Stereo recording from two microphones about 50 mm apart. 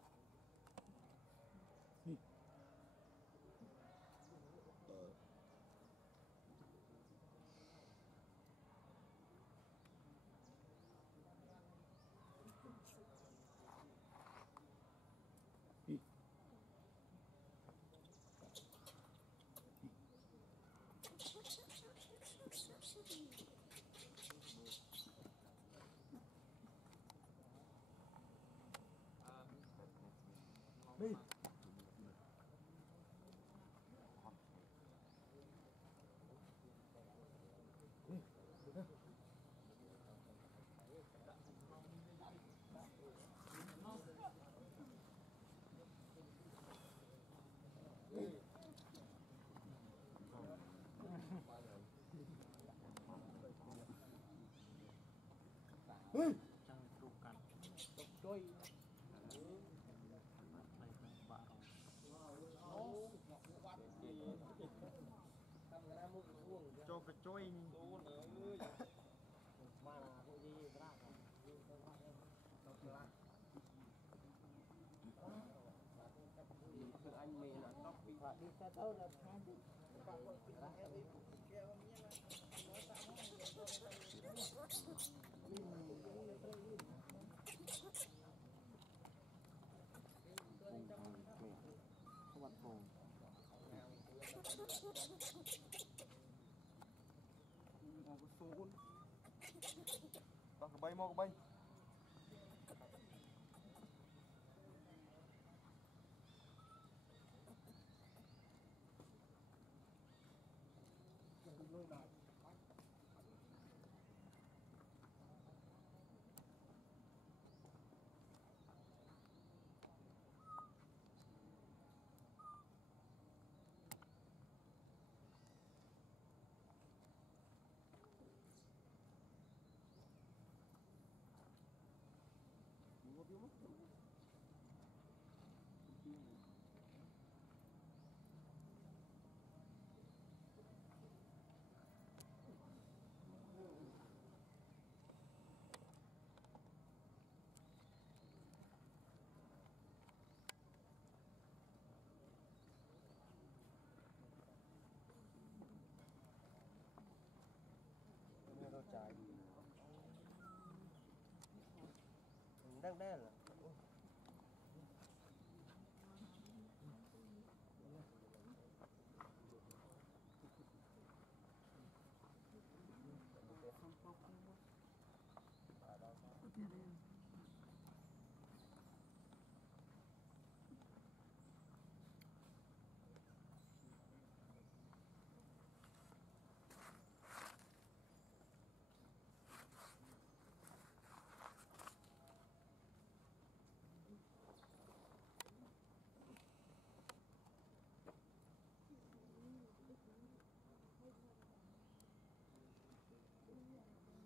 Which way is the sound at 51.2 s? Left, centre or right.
Centre.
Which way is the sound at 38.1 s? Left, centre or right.
Left.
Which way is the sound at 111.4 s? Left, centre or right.
Centre.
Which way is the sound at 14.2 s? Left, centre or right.
Centre.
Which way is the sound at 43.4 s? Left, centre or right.
Centre.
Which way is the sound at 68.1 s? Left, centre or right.
Centre.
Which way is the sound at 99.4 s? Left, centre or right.
Centre.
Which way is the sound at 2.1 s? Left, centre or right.
Centre.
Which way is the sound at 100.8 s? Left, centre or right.
Left.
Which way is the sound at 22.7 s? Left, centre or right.
Centre.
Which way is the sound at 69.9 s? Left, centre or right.
Centre.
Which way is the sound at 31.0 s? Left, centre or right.
Left.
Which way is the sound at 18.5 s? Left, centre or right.
Centre.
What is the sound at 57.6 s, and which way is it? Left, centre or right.
Mouse, centre.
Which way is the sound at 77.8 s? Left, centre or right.
Centre.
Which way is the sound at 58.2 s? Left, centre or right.
Centre.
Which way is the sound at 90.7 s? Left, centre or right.
Centre.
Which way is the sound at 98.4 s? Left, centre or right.
Left.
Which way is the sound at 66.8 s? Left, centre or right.
Left.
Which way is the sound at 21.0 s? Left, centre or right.
Centre.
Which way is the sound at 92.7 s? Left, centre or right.
Centre.